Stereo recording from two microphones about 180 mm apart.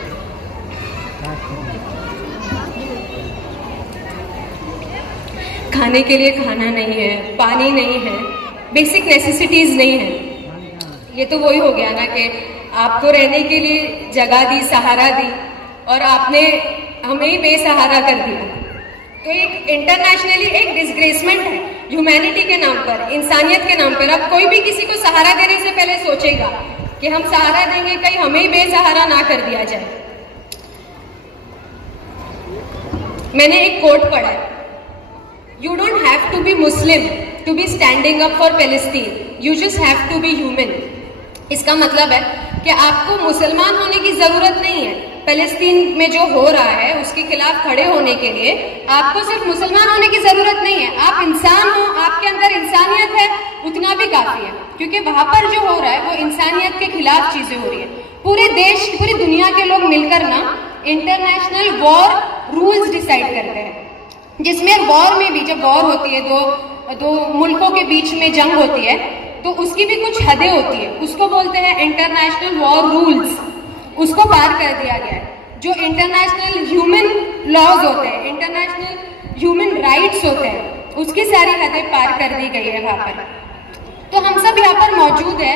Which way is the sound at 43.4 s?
65° right (ahead or behind).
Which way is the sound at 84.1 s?
60° right (ahead or behind).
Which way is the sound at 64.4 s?
50° right (ahead or behind).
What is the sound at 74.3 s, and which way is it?
A woman's voice, 60° right (ahead or behind).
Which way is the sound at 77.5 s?
60° right (ahead or behind).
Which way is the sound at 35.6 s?
60° right (ahead or behind).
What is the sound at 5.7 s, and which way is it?
A woman's voice, 65° right (ahead or behind).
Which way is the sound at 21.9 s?
60° right (ahead or behind).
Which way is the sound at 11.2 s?
65° right (ahead or behind).